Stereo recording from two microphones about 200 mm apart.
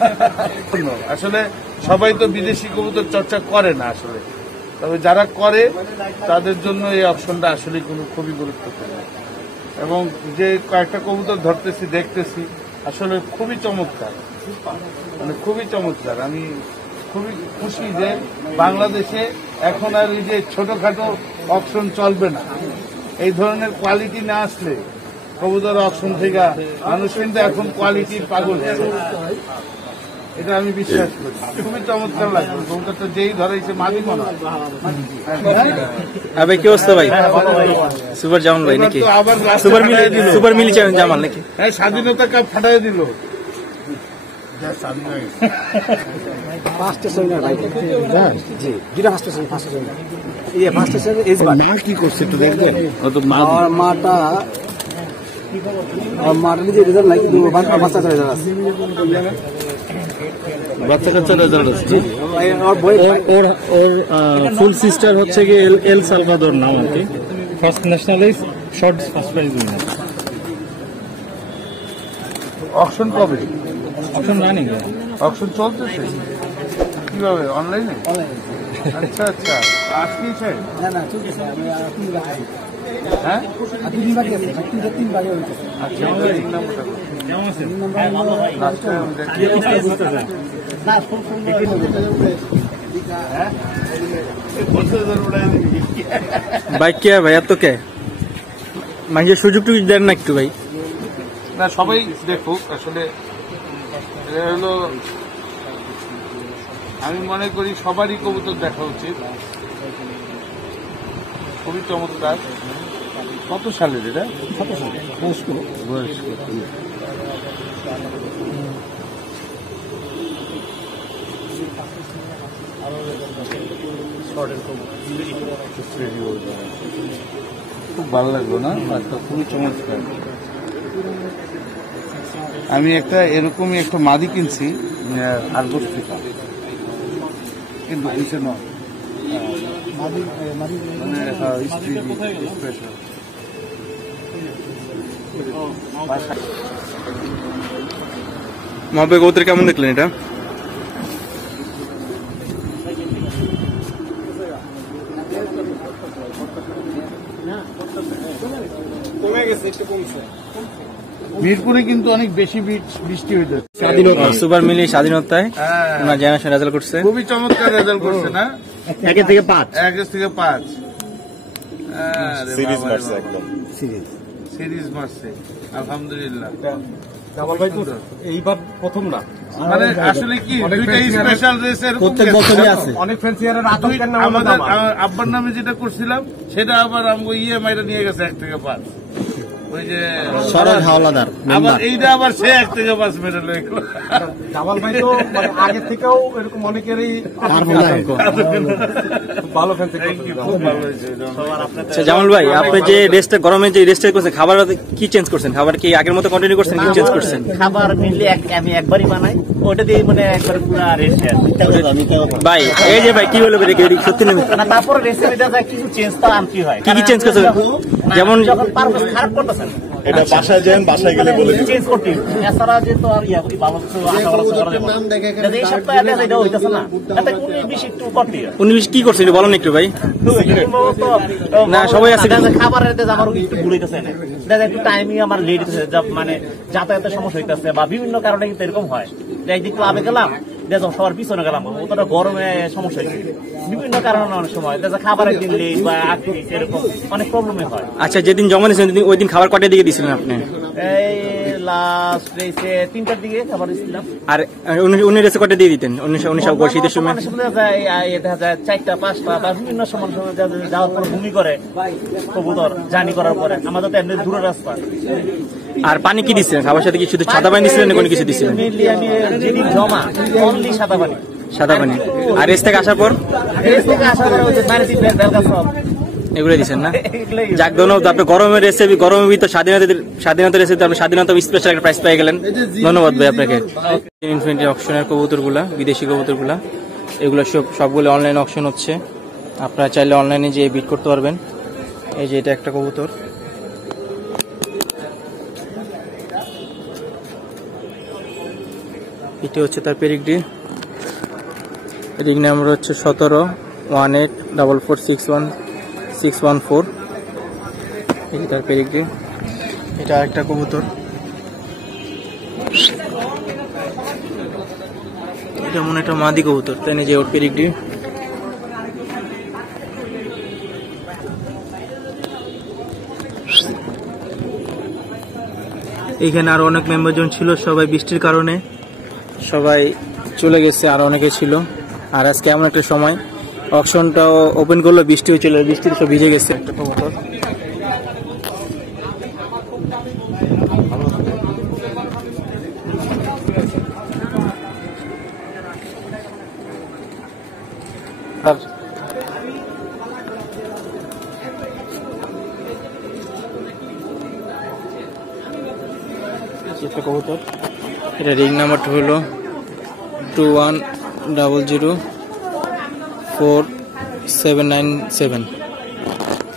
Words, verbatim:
আসলে সবাই তো বিদেশি কবুতর চর্চা করে না আসলে, তবে যারা করে তাদের জন্য এই অপশনটা আসলে কোনো খুবই গুরুত্বপূর্ণ। এবং যে কয়েকটা কবুতর ধরতেছি দেখতেছি আসলে খুবই চমৎকার, মানে খুবই চমৎকার। আমি খুবই খুশি যে বাংলাদেশে এখন আর এই যে ছোটখাটো অপশন চলবে না, এই ধরনের কোয়ালিটি না আসলে কবুতর অপশন থেকে মানুষ কিন্তু এখন কোয়ালিটির পাগল, এটা আমি বিশ্বাস করি। খুবই চমৎকার লাগবে কবুতরটা, যেই ধরেছে মাঝি মনে হয়। কি অবস্থা ভাই? সুপার জামাল ভাই নাকি? আবার সুপার মিলি সুপার মিলি জামাল নাকি? হ্যাঁ, স্বাধীনতা কাপ ফাটাই দিল। কি করছে একটু দেখবেন? মাটা মাটা নিজে রেজাল্ট নাই, কিন্তু বাচ্চা চলে যাবে, বাচ্চা কাচ্চা রেজাল্ট আছে। ওর ওর ফুল সিস্টার হচ্ছে কি এল সালভাদোর নাম আর কি, first nationalise short first prize winner. Auction কবে? অকশন রানিং, অকশন চলতেছে কিভাবে? অনলাইনে? আচ্ছা আচ্ছা, আসছে না না চলতেছে। আমি তিন বারে হ্যাঁ তিন বারে আছে, তিন তিন বারে হইছে। আচ্ছা, তিন নাম্বারটা কেমন আছে? ভালো ভাই, লাস্ট টাইম দেখি বুঝতে না না ফুল ফুল হ্যাঁ এই পঞ্চাশ হাজার উড়াই দিবি ভাই। কে ভাই এত কে মানে সুযোগ টুকু দেন না একটু ভাই? না, সবাই দেখুক আসলে। হলো আমি মনে করি সবারই কবুতর দেখা উচিত, খুবই চমৎকার। কত সালের এটা? খুব ভালো লাগলো না? খুবই চমৎকার। আমি একটা এরকমই একটা মাদি কিনছি আরগোস থেকে, কিন্তু ইসে নয়, মানে মহাবে কবুতর কেমন দেখলেন এটা? কমে গেছে, একটু কমছে। মিরপুরে কিন্তু অনেক বেশি বৃষ্টি হয়েছে। স্বাধীনতা সুপার মিলি স্বাধীনতায় ওনার জেনারেশন রেজাল্ট করছে, খুবই চমৎকার রেজাল্ট করছে না? একের থেকে পাঁচ, একের থেকে পাঁচ সিরিজ মারছে, একদম সিরিজ সিরিজ মারছে। আলহামদুলিল্লাহ। এইবার প্রথম না, মানে আসলে কি দুইটাই স্পেশাল রেস এর প্রত্যেক বছরই আছে। অনেক ফ্যান্সিয়ারের আতঙ্কের নামে আমাদের আব্বার নামে যেটা করছিলাম সেটা আবার আমগো ইএমআইটা নিয়ে গেছে এক থেকে পাঁচ। ওই যে সরোজ হাওলাদার আবার এইটা আবার সে এক থেকে পাঁচ মেরে লইলো। জামাল ভাই তো মানে আগে থেকেও এরকম অনেকেরই ভালো ফ্যান থেকে খুব ভালো হয়েছে। আচ্ছা জামাল ভাই, আপনি যে রেস্টে গরমে যে রেস্টে করছেন, খাবার কি চেঞ্জ করছেন? খাবার কি আগের মতো কন্টিনিউ করছেন কি চেঞ্জ করছেন? খাবার মিললে আমি একবারই বানাই, ওটা দিয়ে মানে একবার পুরো রেস্টে আছে ভাই। এই যে ভাই কি বলবো সত্যি না, তারপরে রেসিপিটা কিছু চেঞ্জ তো আনতে হয়। কি কি চেঞ্জ করছেন? যেমন যখন পারপাস খারাপ করতেছেন এটা বাসায় যান, বাসায় গেলে বলে চেঞ্জ করতে এছাড়া যে তো আর ইয়া কি ভালো কিছু আশা করা যাবে না। এই সপ্তাহে এটা এটা হইতাছে না, এটা কোন বিশ একটু করতে হয়। উনি কি করছিল বলেন একটু ভাই? না সবাই আছে খাবারের যে আমার একটু ভুলে গেছে না, এটা একটু টাইমিং আমার লেট হচ্ছে, মানে যাতায়াতের সমস্যা হইতাছে বা বিভিন্ন কারণে কিন্তু এরকম হয়। একদিন ক্লাবে গেলাম, দেখো সবার পিছনে গেলাম, ওটা গরমে সমস্যা হয়েছে বিভিন্ন কারণে, অনেক সময় দেখা খাবার একদিন লেট বা এরকম অনেক প্রবলেমে হয়। আচ্ছা যেদিন জমা নিয়েছেন ওই দিন খাবার কটার দিকে দিয়েছিলেন আপনি? এই লাস্ট রেসে তিনটার দিকে খাবার দিয়েছিলাম। আর উনি রেসে কটা দিয়ে দিতেন? উনি উনি সব শীতের সময় দেখা যায় চারটা পাঁচটা বা বিভিন্ন সময় যাওয়ার পর ভূমি করে কবুতর জার্নি করার পরে, আমাদের তো এমনি দূরের রাস্তা। আর পানি কি দিচ্ছেন খাবার সাথে? কি শুধু সাদা পানি দিচ্ছিলেন না কোনো কিছু দিচ্ছিলেন? মেইনলি আমি যেদিন জমা অনলি সাদা পানি, সাদা পানি। আর রেস থেকে আসার পর রেস থেকে আসার পর ওই যে পানি দিবেন বেলকা সব এগুলো দিচ্ছেন না? যাক ধন্যবাদ। আপনি গরমের রেসিপি, গরমের ভিতরে স্বাধীনতা স্বাধীনতা রেসিপি আপনি স্বাধীনতা স্পেশাল একটা প্রাইস পেয়ে গেলেন, ধন্যবাদ ভাই আপনাকে। ইনফিনিটি অকশনের কবুতর গুলা, বিদেশি কবুতর গুলা, এগুলো সব সবগুলো অনলাইন অকশন হচ্ছে। আপনারা চাইলে অনলাইনে যেয়ে বিট করতে পারবেন। এই যে এটা একটা কবুতর, এটি হচ্ছে তার পেরিগ্রি। রিং নাম্বার হচ্ছে সতেরো one eight double four six one six one four. এটি তার পেরিগ্রি। এটা আরেকটা কবুতর, এটা মনে একটা মাদি কবুতর, তাই নিজে ওর পেরিগ্রি। এইখানে আরো অনেক মেম্বারজন ছিল, সবাই বৃষ্টির কারণে সবাই চলে গেছে, আর অনেকে ছিল। আর আজকে এমন একটা সময় অকশনটাও ওপেন করলো, বৃষ্টি হয়েছিল, বৃষ্টিতে সব ভিজে গেছে। একটা কবুতর আর একটা কবুতর, এটা রিং নাম্বারটা হলো two one double zero four seven nine seven.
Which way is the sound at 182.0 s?
60° left (ahead or behind).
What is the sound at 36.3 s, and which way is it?
A man's voice, centre (ahead or behind).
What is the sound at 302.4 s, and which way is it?
Speech, 25° left (ahead or behind).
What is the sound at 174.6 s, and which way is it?
A man's voice, centre (ahead or behind).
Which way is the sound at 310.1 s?
5° right (ahead or behind).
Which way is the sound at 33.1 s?
Centre (ahead or behind).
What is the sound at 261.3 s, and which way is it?
A man's voice, centre (ahead or behind).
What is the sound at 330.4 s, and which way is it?
Speech, 25° left (ahead or behind).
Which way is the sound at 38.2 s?
Centre (ahead or behind).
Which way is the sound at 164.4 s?
Centre (ahead or behind).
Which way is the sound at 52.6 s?
30° left (ahead or behind).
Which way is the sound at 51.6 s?
50° left (ahead or behind).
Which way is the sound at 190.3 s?
60° left (ahead or behind).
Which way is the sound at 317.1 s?
25° left (ahead or behind).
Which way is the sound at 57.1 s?
10° left (ahead or behind).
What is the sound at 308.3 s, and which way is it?
Speech, 35° left (ahead or behind).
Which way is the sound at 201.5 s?
Centre (ahead or behind).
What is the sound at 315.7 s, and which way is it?
Speech, centre (ahead or behind).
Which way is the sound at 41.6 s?
60° left (ahead or behind).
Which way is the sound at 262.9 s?
Centre (ahead or behind).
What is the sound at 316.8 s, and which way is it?
A man's voice, 10° left (ahead or behind).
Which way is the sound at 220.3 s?
40° right (ahead or behind).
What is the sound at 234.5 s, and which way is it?
A man's voice, centre (ahead or behind).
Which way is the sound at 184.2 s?
10° right (ahead or behind).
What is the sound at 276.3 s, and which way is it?
A man's voice, centre (ahead or behind).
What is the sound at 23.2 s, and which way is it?
A man's voice, centre (ahead or behind).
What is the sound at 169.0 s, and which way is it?
A man's voice, 45° left (ahead or behind).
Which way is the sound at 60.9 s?
35° left (ahead or behind).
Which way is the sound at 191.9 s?
5° right (ahead or behind).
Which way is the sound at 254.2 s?
Centre (ahead or behind).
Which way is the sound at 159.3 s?
35° right (ahead or behind).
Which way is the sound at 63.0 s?
60° right (ahead or behind).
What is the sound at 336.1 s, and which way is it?
Speech, 25° left (ahead or behind).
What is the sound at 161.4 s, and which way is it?
A man's voice, 55° left (ahead or behind).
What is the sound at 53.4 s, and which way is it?
Speech, 5° left (ahead or behind).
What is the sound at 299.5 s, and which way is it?
Speech, 5° right (ahead or behind).